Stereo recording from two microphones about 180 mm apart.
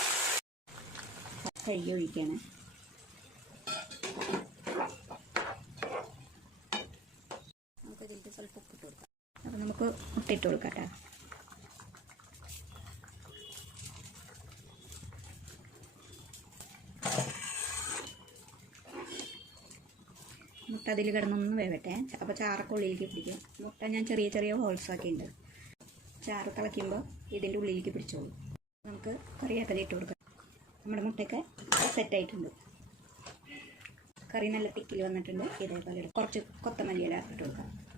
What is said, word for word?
കഴുകി ഒഴിക്കണം. നമുക്ക് ഇതിലേക്ക് സ്വല്പം ഉപ്പിട്ട് കൊടുക്കാം. അപ്പം നമുക്ക് മുട്ടയിട്ട് കൊടുക്കാം കേട്ടോ. മുട്ട അതിൽ കിടന്നൊന്ന് വേവട്ടെ. അപ്പോൾ ചാറൊക്കെ ഉള്ളിലേക്ക് പിടിക്കും. മുട്ട ഞാൻ ചെറിയ ചെറിയ ഹോൾസാക്കി ഉണ്ട്. ചാറ് തിളയ്ക്കുമ്പോൾ ഇതിൻ്റെ ഉള്ളിലേക്ക് പിടിച്ചോളൂ. നമുക്ക് കറിവേപ്പില ഇട്ട് കൊടുക്കാം. നമ്മുടെ മുട്ടയൊക്കെ സെറ്റായിട്ടുണ്ട്. കറി നല്ല തിക്കിൽ വന്നിട്ടുണ്ട്. ഇതേപോലെ കുറച്ച് കൊത്തമല്ലി ഇല ഇട്ട് കൊടുക്കാം.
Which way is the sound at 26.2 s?
60° right (ahead or behind).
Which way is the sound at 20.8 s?
55° right (ahead or behind).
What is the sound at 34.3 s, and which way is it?
Speech, 55° right (ahead or behind).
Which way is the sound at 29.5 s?
50° right (ahead or behind).